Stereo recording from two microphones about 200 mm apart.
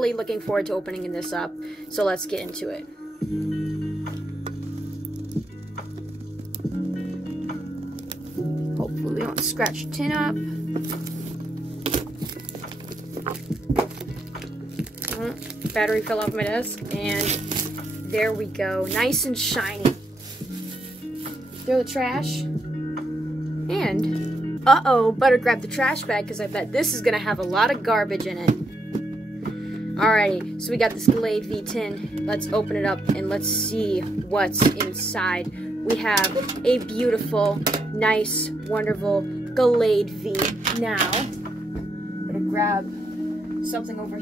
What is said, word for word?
Really looking forward to opening this up, so let's get into it. Hopefully we don't scratch the tin up. Oh, battery fell off my desk, and there we go, nice and shiny. Throw the trash, and uh-oh, better grab the trash bag because I bet this is gonna have a lot of garbage in it. Alrighty, so we got this Glade V tin. Let's open it up and let's see what's inside. We have a beautiful, nice, wonderful Glade V. Now, I'm gonna grab something over here.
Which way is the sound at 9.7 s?
Centre (ahead or behind).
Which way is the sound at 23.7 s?
Centre (ahead or behind).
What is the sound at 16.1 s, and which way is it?
Speech, 5° left (ahead or behind).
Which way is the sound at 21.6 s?
Centre (ahead or behind).